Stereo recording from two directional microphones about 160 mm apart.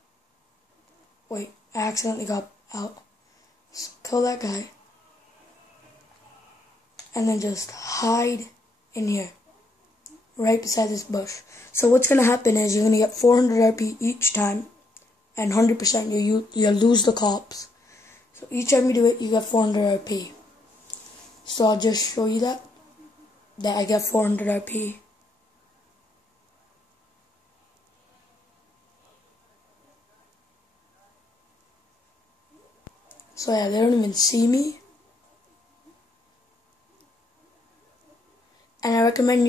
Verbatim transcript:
Wait, I accidentally got out. So kill that guy. And then just hide in here. Right beside this bush. So what's going to happen is you're going to get four hundred R P each time. And one hundred percent you, you, you'll lose the cops. So each time you do it, you get four hundred R P. So I'll just show you that. That I get four hundred R P. So yeah, they don't even see me. And I recommend you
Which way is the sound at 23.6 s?
25° left (ahead or behind).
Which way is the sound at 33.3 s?
20° left (ahead or behind).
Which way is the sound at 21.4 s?
25° left (ahead or behind).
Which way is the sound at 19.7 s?
25° left (ahead or behind).